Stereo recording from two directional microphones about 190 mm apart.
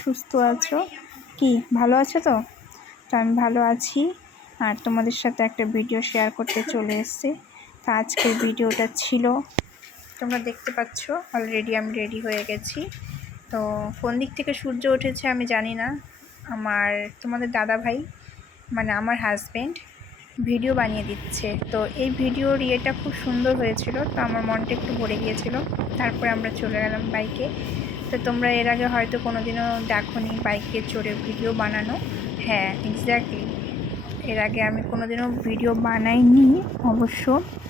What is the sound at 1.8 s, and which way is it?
Speech, 15° left (ahead or behind).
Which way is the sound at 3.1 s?
20° left (ahead or behind).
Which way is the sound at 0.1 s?
30° left (ahead or behind).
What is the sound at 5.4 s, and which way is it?
Speech, 15° left (ahead or behind).